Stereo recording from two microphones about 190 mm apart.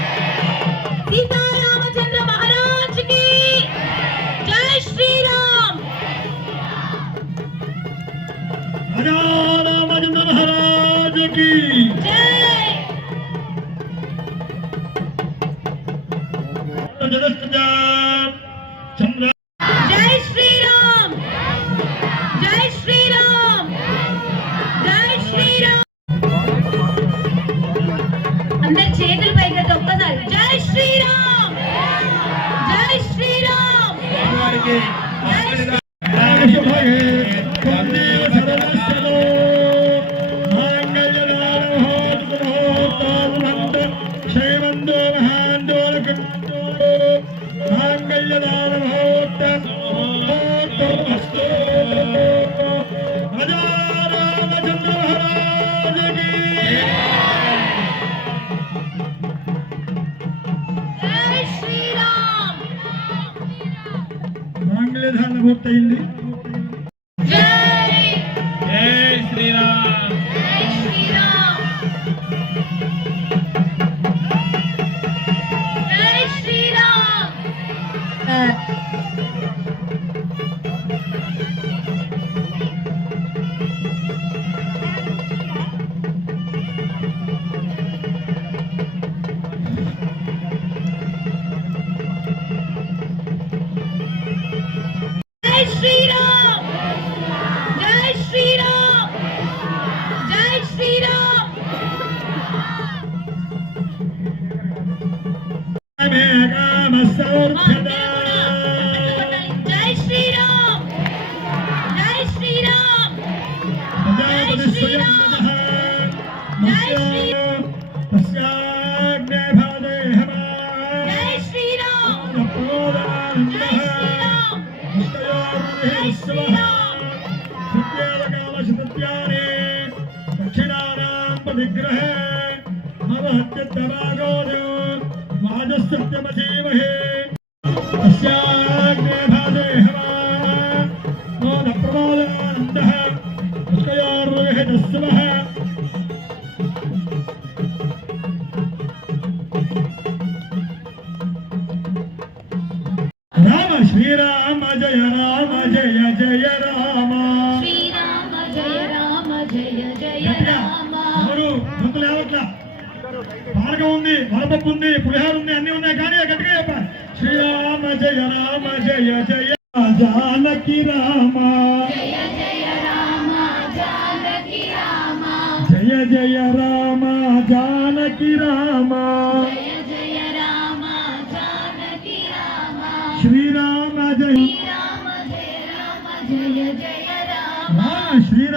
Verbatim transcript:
सीतारामचंद्र महाराज की जय श्री राम। रामचंद्र महाराज की जय। जय श्री राम, जय श्री राम, जय श्री राम। अंदर చేతులు పైకి ఒక్కసారి జై శ్రీ రామ్, జై శ్రీ రామ్। राम श्री राम जय राम जय जय राम, श्री राम जय राम जय जय राम। ఎవరు భక్తులు ఎవట్లా పానకం ఉంది, వరపప్పు ఉంది, పులిహార ఉంది, అన్ని ఉన్నాయి, కానీ గట్టిగా చెప్పాలి శ్రీరామ జయ రామ జయ జయ జానకి రామ, జయ జయ రామ జానకి రామ, జయ జయ రామ జానకి రామ, జయ జయ రామ జానకి రామ। శ్రీరామ జయ రామ జయ రామ జయ జయ రామ, శ్రీరామ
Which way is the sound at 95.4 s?
40° right (ahead or behind).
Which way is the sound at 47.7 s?
45° right (ahead or behind).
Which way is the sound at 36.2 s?
45° right (ahead or behind).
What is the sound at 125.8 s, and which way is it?
Music, 45° right (ahead or behind).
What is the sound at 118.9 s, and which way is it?
Music, 40° right (ahead or behind).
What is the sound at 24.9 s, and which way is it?
Music, 50° right (ahead or behind).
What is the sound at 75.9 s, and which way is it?
Crowd, 60° right (ahead or behind).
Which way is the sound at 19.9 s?
45° right (ahead or behind).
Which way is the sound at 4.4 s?
Centre (ahead or behind).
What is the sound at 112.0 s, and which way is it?
Music, 40° right (ahead or behind).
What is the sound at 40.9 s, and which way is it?
Music, 40° right (ahead or behind).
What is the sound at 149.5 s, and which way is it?
Music, 40° right (ahead or behind).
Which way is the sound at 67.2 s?
60° right (ahead or behind).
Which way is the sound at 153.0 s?
40° right (ahead or behind).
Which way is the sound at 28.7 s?
50° right (ahead or behind).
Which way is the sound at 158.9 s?
45° right (ahead or behind).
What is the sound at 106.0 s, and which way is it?
Music, 40° right (ahead or behind).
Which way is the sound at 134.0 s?
40° right (ahead or behind).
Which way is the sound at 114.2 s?
40° right (ahead or behind).